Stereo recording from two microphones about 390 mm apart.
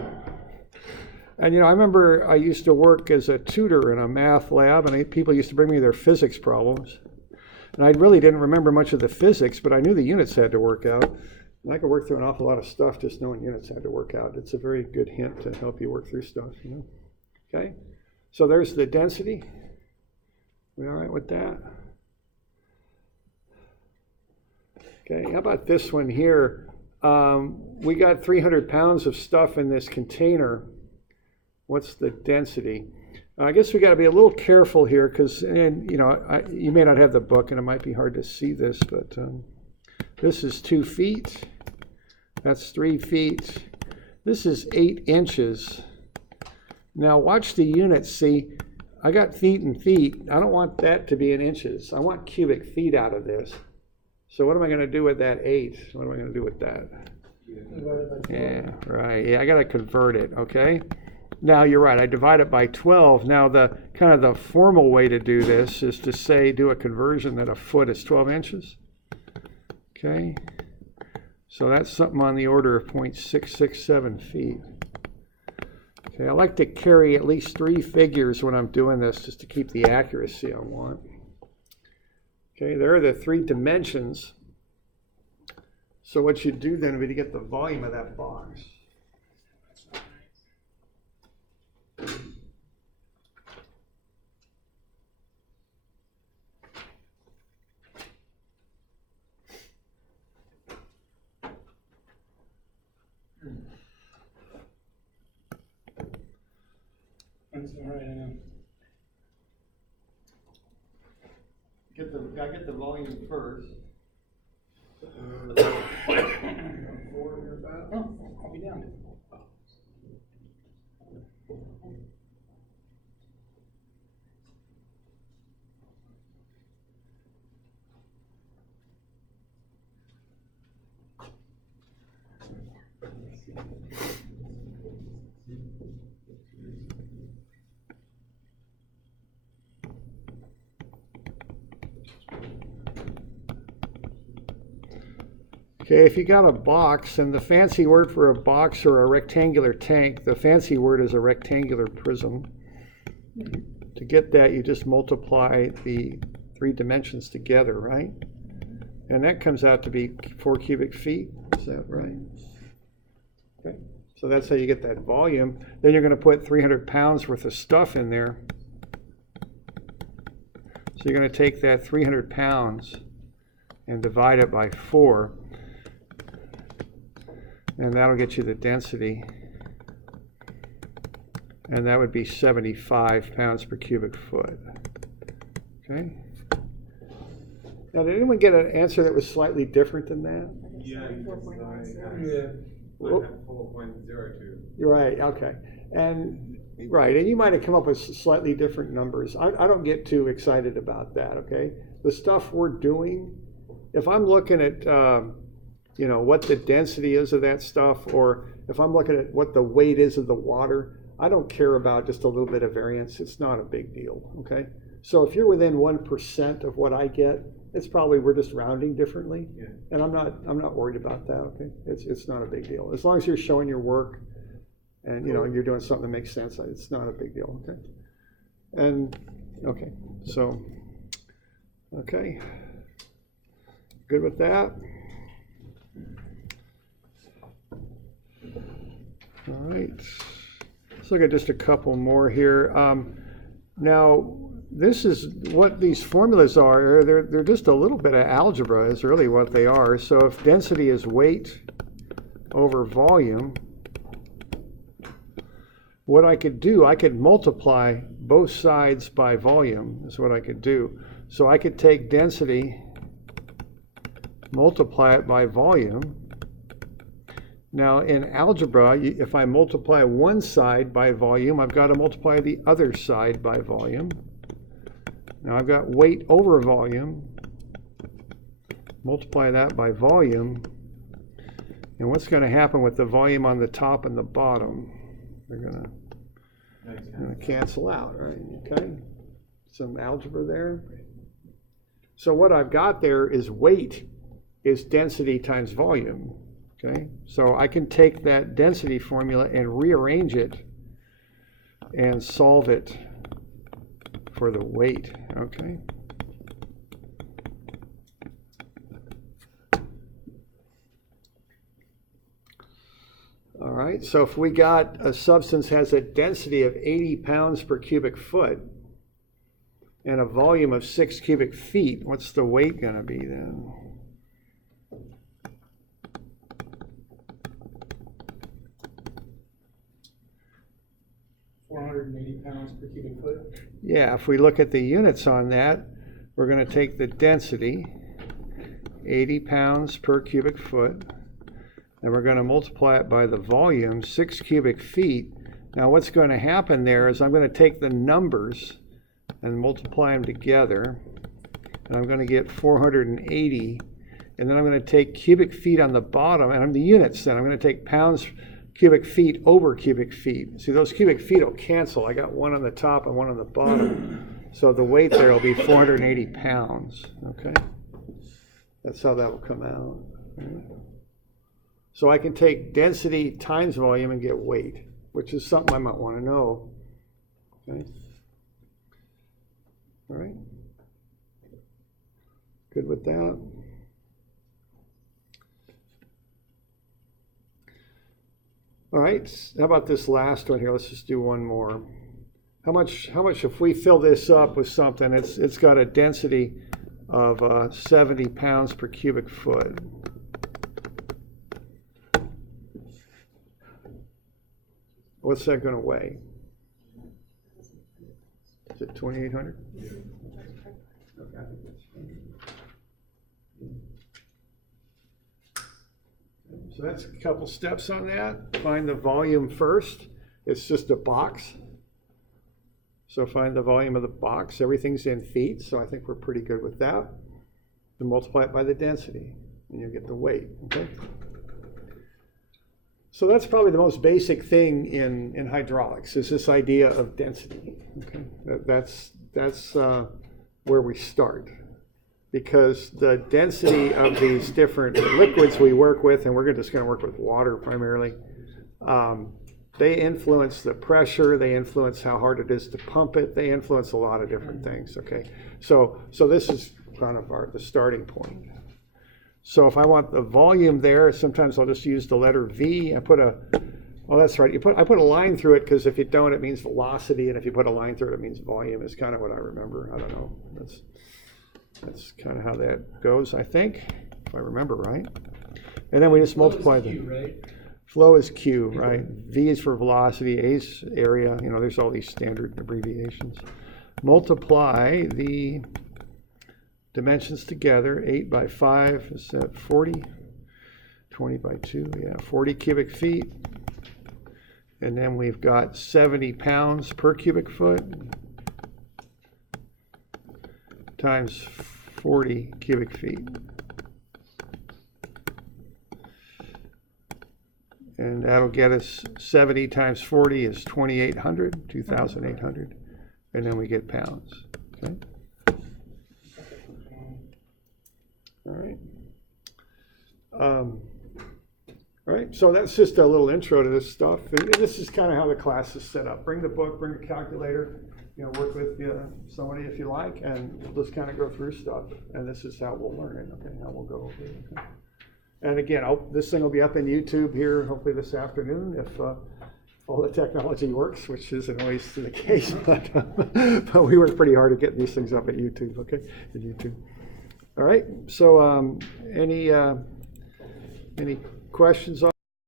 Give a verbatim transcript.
And, you know, I remember I used to work as a tutor in a math lab, and I, people used to bring me their physics problems. And I really didn't remember much of the physics, but I knew the units had to work out. And I could work through an awful lot of stuff just knowing units had to work out. It's a very good hint to help you work through stuff, you know. Okay, so there's the density. We all right with that? Okay, how about this one here? Um, we got three hundred pounds of stuff in this container. What's the density? I guess we got to be a little careful here because, and you know, I, you may not have the book and it might be hard to see this, but um, this is two feet. That's three feet. This is eight inches. Now watch the units. See, I got feet and feet. I don't want that to be in inches. I want cubic feet out of this. So what am I going to do with that eight? What am I going to do with that? Yeah, right. Yeah, I got to convert it. Okay. Now you're right, I divide it by twelve. Now the kind of the formal way to do this is to say, do a conversion that a foot is twelve inches. Okay, so that's something on the order of zero point six six seven feet. Okay, I like to carry at least three figures when I'm doing this just to keep the accuracy I want. Okay, there are the three dimensions. So what you do then would be to get the volume of that box. That's all right, I know. Get the, gotta get the volume first. Uh, four here about. Oh, I'll be down. Okay, if you got a box, and the fancy word for a box or a rectangular tank, the fancy word is a rectangular prism. To get that, you just multiply the three dimensions together, right? And that comes out to be four cubic feet. Is that right? Okay, so that's how you get that volume. Then you're going to put three hundred pounds worth of stuff in there. So you're going to take that three hundred pounds and divide it by four. And that'll get you the density. And that would be seventy-five pounds per cubic foot. Okay? Now, did anyone get an answer that was slightly different than that? Yeah, yeah. four point zero two. Right, okay. And right, and you might have come up with slightly different numbers. I, I don't get too excited about that, okay? The stuff we're doing, if I'm looking at um, you know, what the density is of that stuff, or if I'm looking at what the weight is of the water, I don't care about just a little bit of variance. It's not a big deal, okay? So if you're within one percent of what I get, it's probably we're just rounding differently. Yeah. And I'm not I'm not worried about that, okay? It's it's not a big deal. As long as you're showing your work and you know you're doing something that makes sense, it's not a big deal, okay? And okay, so okay. Good with that? All right, let's look at just a couple more here. Um, now, this is what these formulas are. They're, they're just a little bit of algebra is really what they are. So if density is weight over volume, what I could do, I could multiply both sides by volume is what I could do. So I could take density, multiply it by volume. Now in algebra, if I multiply one side by volume, I've got to multiply the other side by volume. Now I've got weight over volume, multiply that by volume, and what's going to happen with the volume on the top and the bottom? They're going to going to cancel out, right? Okay. Some algebra there. So what I've got there is weight is density times volume. Okay. So I can take that density formula and rearrange it and solve it for the weight. Okay. All right, so if we got a substance has a density of eighty pounds per cubic foot and a volume of six cubic feet, what's the weight going to be then? four hundred eighty pounds per cubic foot? Yeah, if we look at the units on that, we're going to take the density, eighty pounds per cubic foot, and we're going to multiply it by the volume, six cubic feet. Now what's going to happen there is I'm going to take the numbers and multiply them together, and I'm going to get four hundred eighty, and then I'm going to take cubic feet on the bottom, and I'm the units then. I'm going to take pounds cubic feet over cubic feet. See, those cubic feet will cancel. I got one on the top and one on the bottom. So the weight there will be four hundred eighty pounds, okay? That's how that will come out. Right? So I can take density times volume and get weight, which is something I might want to know. Okay. All right. Good with that? All right. How about this last one here? Let's just do one more. How much? How much? If we fill this up with something, it's it's got a density of uh, seventy pounds per cubic foot. What's that going to weigh? Is it twenty-eight hundred? Yeah. So that's a couple steps on that. Find the volume first. It's just a box. So find the volume of the box. Everything's in feet, so I think we're pretty good with that. And multiply it by the density, and you get the weight. Okay. So that's probably the most basic thing in, in hydraulics, is this idea of density. Okay? That, that's that's uh, where we start. Because the density of these different liquids we work with, and we're just going to work with water primarily, um, they influence the pressure, they influence how hard it is to pump it, they influence a lot of different things. Okay, so so this is kind of our the starting point. So if I want the volume there, sometimes I'll just use the letter V and put a, oh that's right, you put I put a line through it, because if you don't it means velocity, and if you put a line through it it means volume, is kind of what I remember. I don't know. That's that's kind of how that goes, I think, if I remember right. And then we just flow multiply the right? Flow is Q, right? V is for velocity, A is area, you know, there's all these standard abbreviations. Multiply the dimensions together, eight by five, is that forty? twenty by two, yeah, forty cubic feet. And then we've got seventy pounds per cubic foot times forty cubic feet. And that'll get us seventy times forty is twenty-eight hundred, two thousand eight hundred. And then we get pounds, okay? All right. Um, all right, so that's just a little intro to this stuff. And this is kind of how the class is set up. Bring the book, bring a calculator, you know, work with uh, somebody if you like, and we'll just kind of go through stuff. And this is how we'll learn it, okay, how we'll go over it, okay? And again, I'll, this thing will be up in YouTube here, hopefully this afternoon, if uh, all the technology works, which isn't always the case, but, uh, but we work pretty hard to get these things up at YouTube, okay, at YouTube. All right, so um, any uh, any questions on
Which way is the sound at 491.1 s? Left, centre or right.
Left.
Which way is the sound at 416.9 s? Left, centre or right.
Left.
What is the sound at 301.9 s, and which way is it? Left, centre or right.
Speech, left.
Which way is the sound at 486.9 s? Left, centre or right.
Left.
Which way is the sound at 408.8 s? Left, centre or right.
Left.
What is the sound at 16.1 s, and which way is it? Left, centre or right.
Speech, left.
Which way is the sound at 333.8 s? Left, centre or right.
Left.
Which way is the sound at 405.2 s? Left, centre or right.
Left.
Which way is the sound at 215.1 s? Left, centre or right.
Left.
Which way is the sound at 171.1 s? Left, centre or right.
Left.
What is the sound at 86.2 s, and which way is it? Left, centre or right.
Speech, left.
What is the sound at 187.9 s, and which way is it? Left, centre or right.
A man's voice, left.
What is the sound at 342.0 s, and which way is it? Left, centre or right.
Speech, left.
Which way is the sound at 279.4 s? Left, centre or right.
Left.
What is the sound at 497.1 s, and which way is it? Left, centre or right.
Speech, left.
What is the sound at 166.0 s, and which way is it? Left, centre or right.
Speech, left.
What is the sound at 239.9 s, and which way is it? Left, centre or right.
Speech, left.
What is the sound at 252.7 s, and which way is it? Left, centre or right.
Speech, left.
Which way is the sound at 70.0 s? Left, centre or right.
Left.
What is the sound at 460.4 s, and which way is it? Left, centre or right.
Speech, left.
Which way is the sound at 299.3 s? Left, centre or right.
Left.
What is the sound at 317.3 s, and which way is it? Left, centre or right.
Speech, left.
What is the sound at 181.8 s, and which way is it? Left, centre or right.
Speech, left.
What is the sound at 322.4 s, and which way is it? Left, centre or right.
Speech, left.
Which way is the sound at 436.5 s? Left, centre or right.
Left.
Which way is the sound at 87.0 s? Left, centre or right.
Left.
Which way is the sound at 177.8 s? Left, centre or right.
Left.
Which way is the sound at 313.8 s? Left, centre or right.
Left.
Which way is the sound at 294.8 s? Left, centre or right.
Left.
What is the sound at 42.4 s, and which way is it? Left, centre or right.
Speech, left.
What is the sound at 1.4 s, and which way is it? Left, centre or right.
Speech, left.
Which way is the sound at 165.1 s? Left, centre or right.
Left.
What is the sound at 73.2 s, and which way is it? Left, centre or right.
Speech, left.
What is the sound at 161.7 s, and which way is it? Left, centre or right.
Speech, left.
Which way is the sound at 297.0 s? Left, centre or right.
Left.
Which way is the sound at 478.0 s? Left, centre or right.
Left.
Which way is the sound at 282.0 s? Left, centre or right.
Left.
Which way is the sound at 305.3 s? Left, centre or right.
Left.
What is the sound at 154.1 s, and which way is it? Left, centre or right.
Speech, left.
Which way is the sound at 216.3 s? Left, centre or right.
Left.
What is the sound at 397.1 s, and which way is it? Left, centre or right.
Speech, left.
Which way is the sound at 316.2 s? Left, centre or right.
Left.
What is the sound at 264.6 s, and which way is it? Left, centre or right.
Speech, left.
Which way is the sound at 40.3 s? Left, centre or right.
Left.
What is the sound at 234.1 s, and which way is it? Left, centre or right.
Speech, left.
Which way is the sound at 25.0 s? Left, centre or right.
Left.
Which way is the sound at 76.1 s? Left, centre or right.
Left.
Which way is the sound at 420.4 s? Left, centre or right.
Left.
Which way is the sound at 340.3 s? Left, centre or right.
Left.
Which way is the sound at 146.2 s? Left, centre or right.
Left.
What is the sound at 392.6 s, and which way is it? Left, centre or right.
Speech, left.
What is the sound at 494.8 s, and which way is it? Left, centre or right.
Speech, left.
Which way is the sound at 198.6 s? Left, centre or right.
Left.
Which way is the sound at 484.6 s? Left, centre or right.
Left.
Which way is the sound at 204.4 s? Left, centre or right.
Left.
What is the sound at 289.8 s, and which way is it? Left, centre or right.
Speech, left.